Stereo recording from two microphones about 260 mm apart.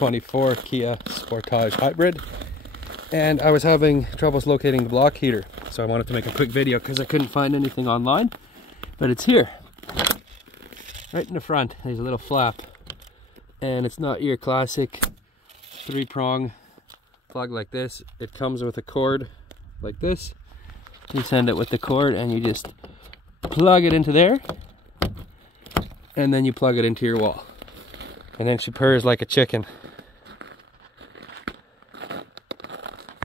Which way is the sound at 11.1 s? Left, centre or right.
Left.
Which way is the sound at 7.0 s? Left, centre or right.
Left.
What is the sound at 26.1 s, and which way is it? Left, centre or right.
Speech, left.